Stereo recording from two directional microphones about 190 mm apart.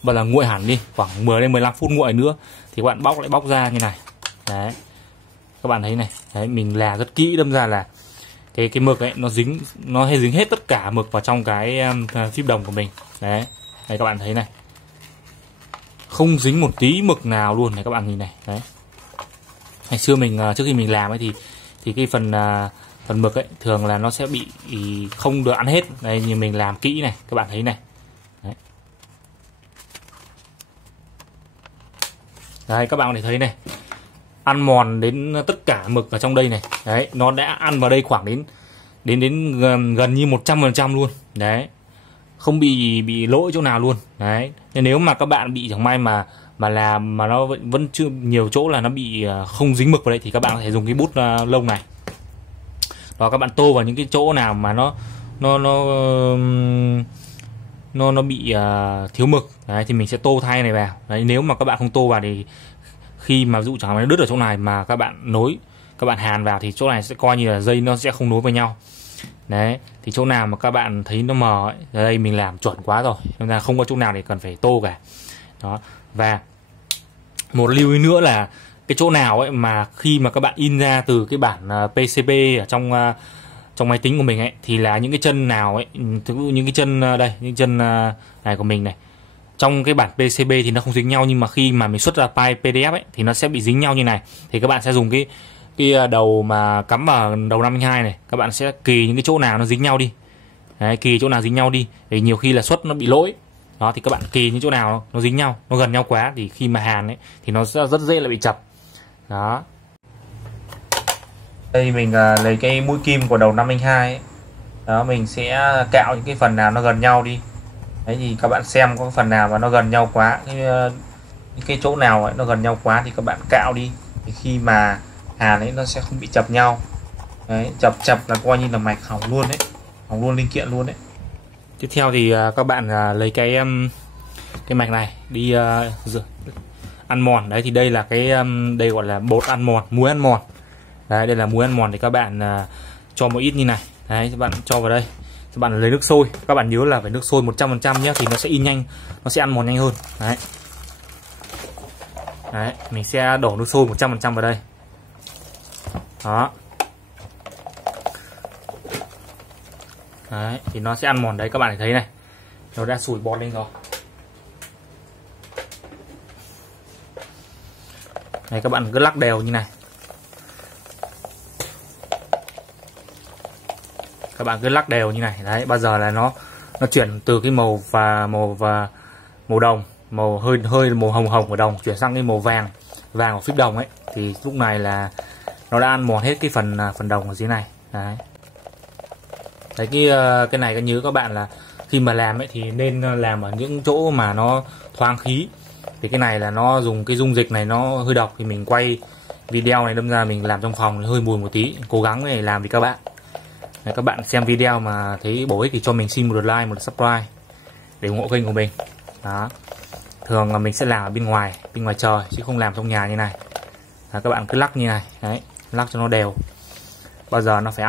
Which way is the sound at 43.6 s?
50° left (ahead or behind).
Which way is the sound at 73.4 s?
45° left (ahead or behind).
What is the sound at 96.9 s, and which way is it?
Speech, 40° left (ahead or behind).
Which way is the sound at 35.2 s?
40° left (ahead or behind).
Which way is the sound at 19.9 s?
30° left (ahead or behind).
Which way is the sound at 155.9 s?
10° left (ahead or behind).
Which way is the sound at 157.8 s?
15° left (ahead or behind).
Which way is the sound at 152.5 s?
10° left (ahead or behind).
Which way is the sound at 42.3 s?
20° left (ahead or behind).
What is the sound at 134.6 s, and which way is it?
Speech, 25° left (ahead or behind).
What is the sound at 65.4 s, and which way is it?
Speech, 35° left (ahead or behind).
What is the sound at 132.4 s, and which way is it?
Speech, 20° left (ahead or behind).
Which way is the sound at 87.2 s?
40° left (ahead or behind).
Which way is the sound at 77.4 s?
55° left (ahead or behind).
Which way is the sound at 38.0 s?
20° left (ahead or behind).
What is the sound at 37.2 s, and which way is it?
Speech, 40° left (ahead or behind).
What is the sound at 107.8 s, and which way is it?
Speech, 20° left (ahead or behind).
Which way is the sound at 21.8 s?
30° left (ahead or behind).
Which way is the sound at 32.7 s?
25° left (ahead or behind).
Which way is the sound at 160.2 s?
10° left (ahead or behind).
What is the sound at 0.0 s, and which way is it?
Speech, 30° left (ahead or behind).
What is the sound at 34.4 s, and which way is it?
A man's voice, 10° left (ahead or behind).